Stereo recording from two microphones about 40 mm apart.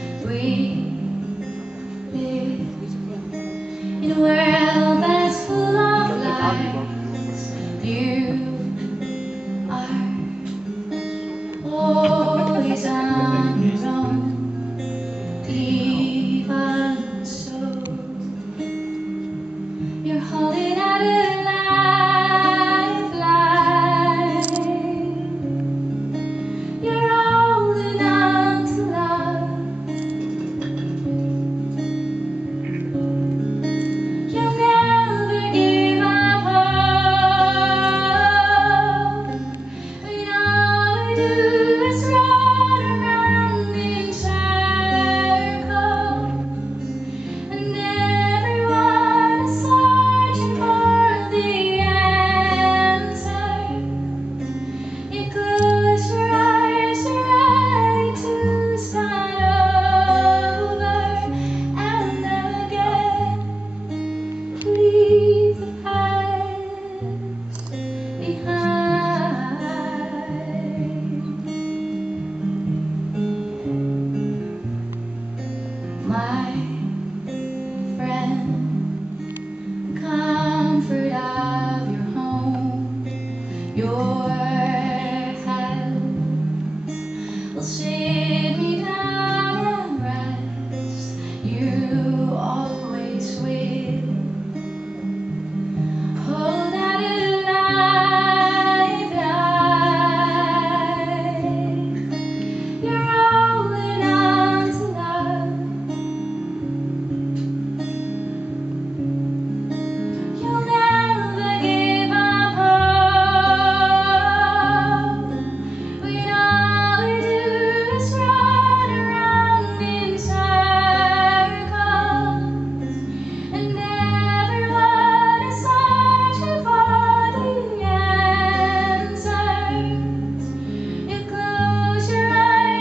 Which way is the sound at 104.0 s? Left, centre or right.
Centre.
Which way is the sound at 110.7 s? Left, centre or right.
Centre.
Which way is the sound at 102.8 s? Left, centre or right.
Centre.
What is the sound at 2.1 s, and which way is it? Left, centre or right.
Music, right.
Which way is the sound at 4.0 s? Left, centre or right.
Centre.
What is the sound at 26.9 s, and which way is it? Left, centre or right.
Music, right.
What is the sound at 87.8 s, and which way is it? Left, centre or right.
Music, centre.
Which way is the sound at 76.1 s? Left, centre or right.
Right.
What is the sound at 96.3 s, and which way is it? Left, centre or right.
Female singing, centre.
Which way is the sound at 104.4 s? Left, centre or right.
Right.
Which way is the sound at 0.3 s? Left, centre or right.
Right.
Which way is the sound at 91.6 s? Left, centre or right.
Centre.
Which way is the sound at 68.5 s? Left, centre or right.
Centre.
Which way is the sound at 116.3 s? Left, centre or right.
Centre.